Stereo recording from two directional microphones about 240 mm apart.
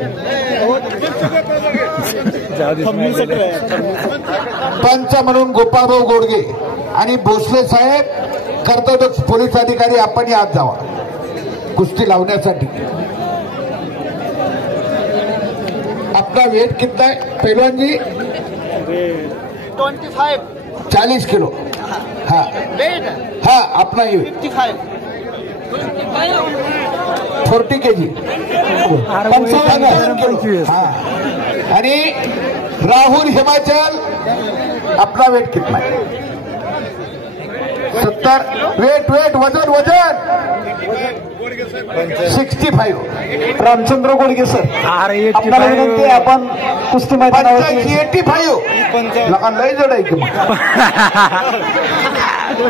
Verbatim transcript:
पंच म्हणून गोपाळभाऊ गोडगे आणि भोसले साहेब कर्तव्यदक्ष पोलीस अधिकारी आपण आज जावा कुस्ती लावण्यासाठी। अपना वेट कितना है पहलवान जी? पच्चीस चालीस किलो। हाँ हाँ अपना ये फोर्टी के जी हाँ। आणि राहुल हिमाचल अपना वेट कितना है? सत्तर। वेट वेट वजन वजन sixty five. Ramchandra Godge sir आपल्याला विनंती आहे आपण कुस्ती मैदानावर एटी फाईव्ह लहान लय जड आहे की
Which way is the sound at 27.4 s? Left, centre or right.
Right.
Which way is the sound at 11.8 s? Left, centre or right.
Centre.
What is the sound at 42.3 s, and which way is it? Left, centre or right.
A man's voice, centre.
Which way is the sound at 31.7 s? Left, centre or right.
Right.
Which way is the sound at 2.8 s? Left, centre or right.
Left.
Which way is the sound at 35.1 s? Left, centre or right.
Centre.